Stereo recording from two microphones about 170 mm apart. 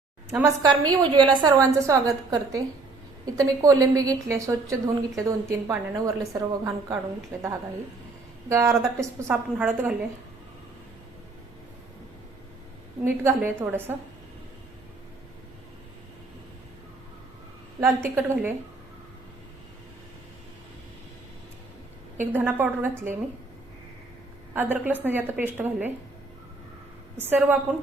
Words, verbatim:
नमस्कार, मी उज्ज्वला सर्वांचं स्वागत करते। इथं मी कोलंबी घेतले, स्वच्छ धुवून घेतले, दोन तीन पाण्याने वरले सर्व घाण काढून घेतले, दहा गाई अर्धा टीस्पून आपण हळद घालूया, मीठ घालूया, थोडंसं लाल तिखट घालूया, एक धना पावडर घातले मी, अद्रक लसणाची आता पेस्ट घालूया, सर्व आपण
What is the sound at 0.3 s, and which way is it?
A woman's voice, 15° right (ahead or behind).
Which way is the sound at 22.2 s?
10° right (ahead or behind).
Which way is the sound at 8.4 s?
15° right (ahead or behind).